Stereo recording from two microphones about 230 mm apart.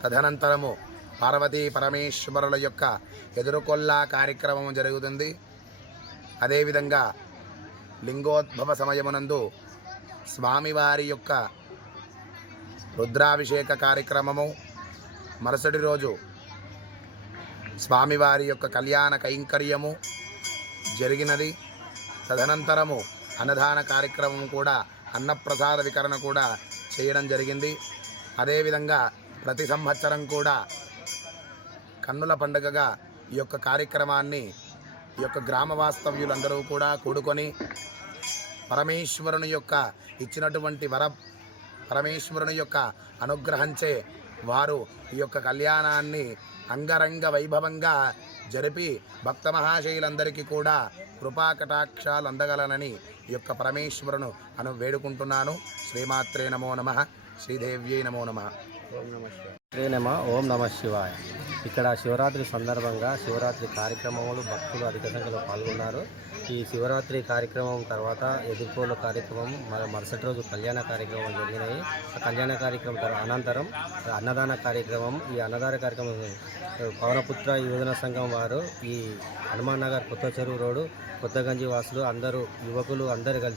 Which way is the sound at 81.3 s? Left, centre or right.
Right.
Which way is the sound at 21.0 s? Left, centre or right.
Right.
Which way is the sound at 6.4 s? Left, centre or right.
Right.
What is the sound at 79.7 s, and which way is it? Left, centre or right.
Speech, right.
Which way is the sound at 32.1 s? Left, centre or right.
Right.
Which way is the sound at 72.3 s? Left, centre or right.
Right.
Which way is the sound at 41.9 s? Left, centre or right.
Right.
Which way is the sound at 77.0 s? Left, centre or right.
Right.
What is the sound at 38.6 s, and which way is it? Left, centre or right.
Speech, right.